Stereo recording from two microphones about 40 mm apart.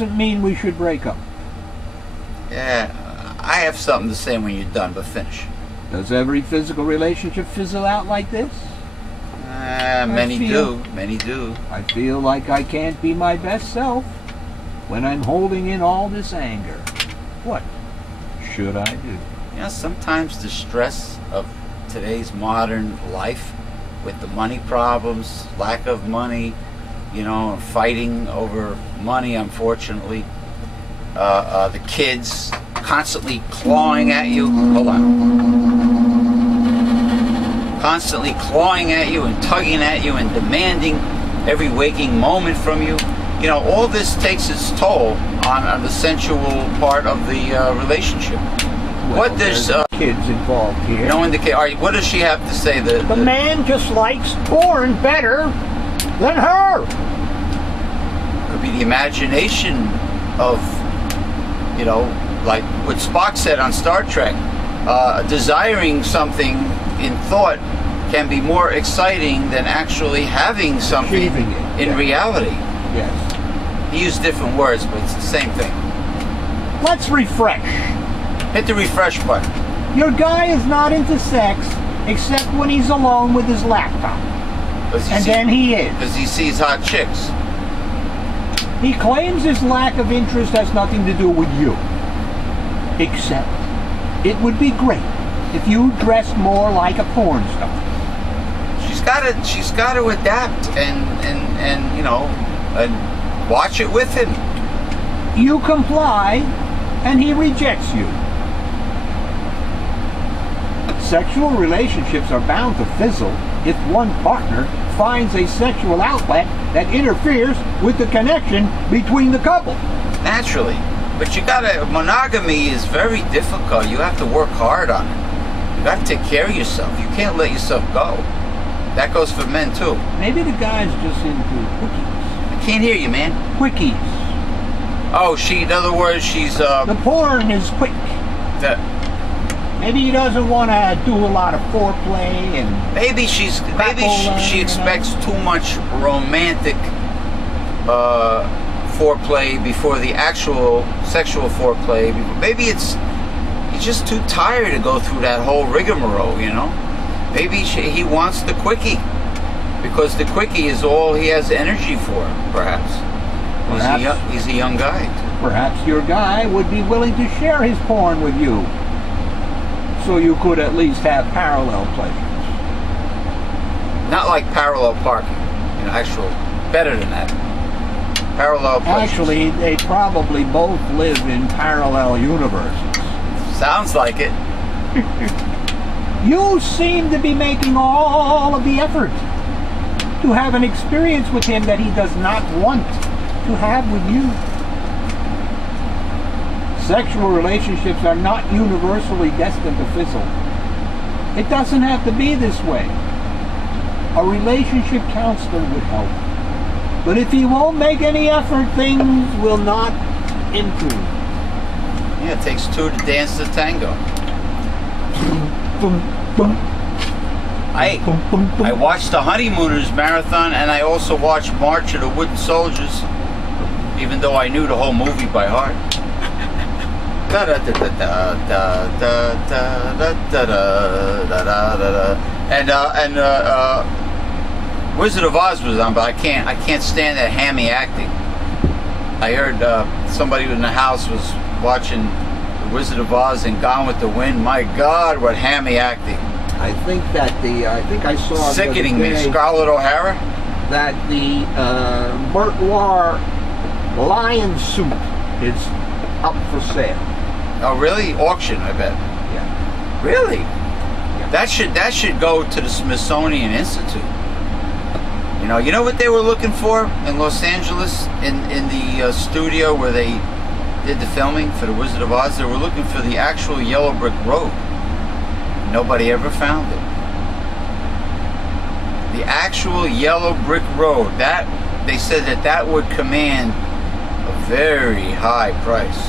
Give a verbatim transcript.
Doesn't mean we should break up. Yeah, I have something to say when you're done, but finish. Does every physical relationship fizzle out like this? Uh, many feel, do, many do. I feel like I can't be my best self when I'm holding in all this anger. What should I do? You know, sometimes the stress of today's modern life with the money problems, lack of money, you know, fighting over money, unfortunately, uh, uh, the kids constantly clawing at you. Hold on. Constantly clawing at you and tugging at you and demanding every waking moment from you. You know, all this takes its toll on, on the sensual part of the uh, relationship. Well, what does uh, kids involved here? No indication. All right, what does she have to say? The, the, the man just likes porn better than her. Could be the imagination of, you know, like what Spock said on Star Trek. Uh, desiring something in thought can be more exciting than actually having something it, in yeah. reality. Yes. He used different words, but it's the same thing. Let's refresh. Hit the refresh button. Your guy is not into sex except when he's alone with his laptop. And see, then he is. Because he sees hot chicks. He claims his lack of interest has nothing to do with you. Except it would be great if you dressed more like a porn star. She's got to, she's got to adapt and, and, and you know, and watch it with him. You comply, and he rejects you. Sexual relationships are bound to fizzle if one partner finds a sexual outlet that interferes with the connection between the couple. Naturally. But you gotta, monogamy is very difficult. You have to work hard on it. You gotta take care of yourself. You can't let yourself go. That goes for men too. Maybe the guy's just into quickies. I can't hear you, man. Quickies. Oh, she, in other words, she's, uh... the porn is quick. The, maybe he doesn't want to do a lot of foreplay and... Maybe she's, maybe she, she expects too much romantic, uh... foreplay before the actual sexual foreplay. Maybe it's he's just too tired to go through that whole rigmarole, you know. Maybe she, he wants the quickie because the quickie is all he has energy for, perhaps. He's, perhaps, a, young, he's a young guy. Perhaps your guy would be willing to share his porn with you so you could at least have parallel pleasures. Not like parallel parking, you know, actual, better than that. Parallel pleasures. Actually, they probably both live in parallel universes. Sounds like it. You seem to be making all of the effort to have an experience with him that he does not want to have with you. Sexual relationships are not universally destined to fizzle. It doesn't have to be this way. A relationship counselor would help. But if he won't make any effort, things will not improve. Yeah, it takes two to dance the tango. I, I watched the Honeymooners marathon, and I also watched March of the Wooden Soldiers, even though I knew the whole movie by heart. Da da da da da da da da da da da da. And uh, and uh, uh, Wizard of Oz was on, but I can't I can't stand that hammy acting. I heard uh, somebody in the house was watching The Wizard of Oz and Gone with the Wind. My God, what hammy acting! I think that the I think I saw sickening me. Scarlett O'Hara. That the uh, Burt War lion suit is up for sale. Oh, really? Auction, I bet. Yeah. Really? Yeah. That should that should go to the Smithsonian Institute. You know, you know what they were looking for in Los Angeles in in the uh, studio where they did the filming for The Wizard of Oz? They were looking for the actual yellow brick road. Nobody ever found it. The actual yellow brick road. That they said that that would command a very high price.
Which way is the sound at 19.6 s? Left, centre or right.
Centre.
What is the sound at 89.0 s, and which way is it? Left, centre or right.
Speech, left.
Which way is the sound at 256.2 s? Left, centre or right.
Left.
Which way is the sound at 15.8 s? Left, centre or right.
Left.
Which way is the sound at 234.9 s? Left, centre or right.
Centre.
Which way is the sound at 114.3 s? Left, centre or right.
Left.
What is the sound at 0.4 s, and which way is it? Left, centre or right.
Speech, left.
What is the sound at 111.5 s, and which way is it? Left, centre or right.
Speech, left.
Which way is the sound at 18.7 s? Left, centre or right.
Centre.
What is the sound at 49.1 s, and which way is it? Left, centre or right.
Speech, centre.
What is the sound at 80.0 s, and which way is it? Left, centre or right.
Speech, left.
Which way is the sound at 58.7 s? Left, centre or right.
Centre.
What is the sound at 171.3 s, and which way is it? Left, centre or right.
Speech, left.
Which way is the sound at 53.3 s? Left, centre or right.
Left.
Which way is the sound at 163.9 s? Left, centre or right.
Centre.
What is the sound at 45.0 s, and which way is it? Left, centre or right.
Speech, centre.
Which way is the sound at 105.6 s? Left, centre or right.
Left.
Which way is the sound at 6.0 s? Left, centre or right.
Left.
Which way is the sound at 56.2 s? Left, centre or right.
Left.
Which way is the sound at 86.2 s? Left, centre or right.
Centre.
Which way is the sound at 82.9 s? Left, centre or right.
Left.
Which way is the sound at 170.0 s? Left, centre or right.
Left.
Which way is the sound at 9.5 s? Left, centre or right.
Centre.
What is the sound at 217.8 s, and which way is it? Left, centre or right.
Speech, centre.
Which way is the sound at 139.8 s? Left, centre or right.
Left.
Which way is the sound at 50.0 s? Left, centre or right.
Left.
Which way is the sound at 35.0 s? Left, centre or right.
Centre.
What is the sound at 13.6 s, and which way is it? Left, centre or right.
Speech, left.